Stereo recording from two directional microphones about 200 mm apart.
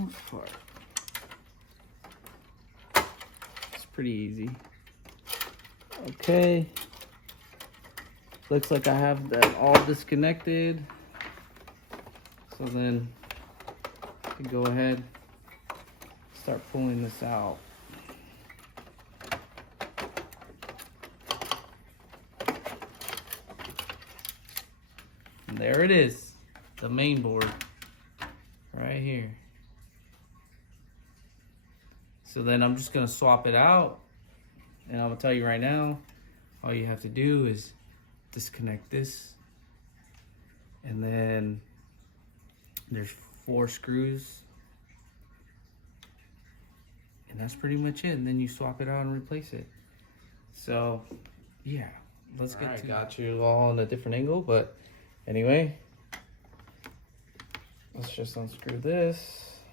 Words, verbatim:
part. It's pretty easy. Okay. Looks like I have them all disconnected. So then I can go ahead, start pulling this out. And there it is, the main board right here. So then I'm just gonna swap it out, and I'm gonna tell you right now, all you have to do is disconnect this, and then there's four screws, and that's pretty much it. And then you swap it out and replace it. So yeah, let's get to it. I got you all on a different angle, but anyway, let's just unscrew this.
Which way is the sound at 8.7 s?
45° left (ahead or behind).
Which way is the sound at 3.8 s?
45° left (ahead or behind).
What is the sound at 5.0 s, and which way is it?
Sewing machine, 5° left (ahead or behind).